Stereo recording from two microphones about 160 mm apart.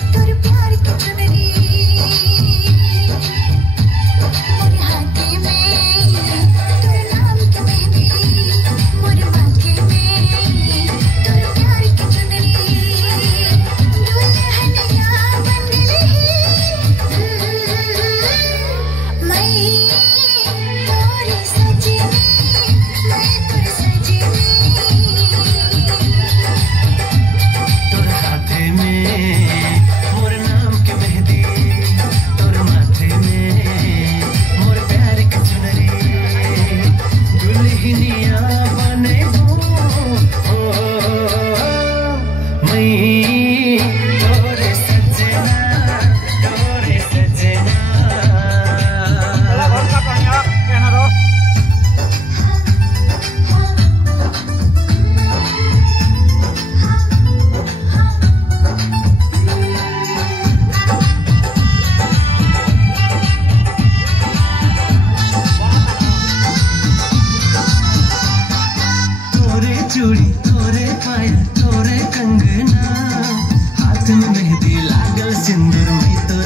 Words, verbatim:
चूड़ी तोरे पायल तोरे कंगना हाथ में मेहंदी लागल सिंदूर में तो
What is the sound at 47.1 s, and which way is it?
Music, 45° right (ahead or behind).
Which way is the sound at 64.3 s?
35° right (ahead or behind).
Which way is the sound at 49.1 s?
35° right (ahead or behind).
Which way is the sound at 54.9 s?
35° right (ahead or behind).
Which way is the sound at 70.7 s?
15° right (ahead or behind).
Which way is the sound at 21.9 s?
45° right (ahead or behind).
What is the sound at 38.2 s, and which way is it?
Music, 50° right (ahead or behind).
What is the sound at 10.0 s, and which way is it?
Music, 45° right (ahead or behind).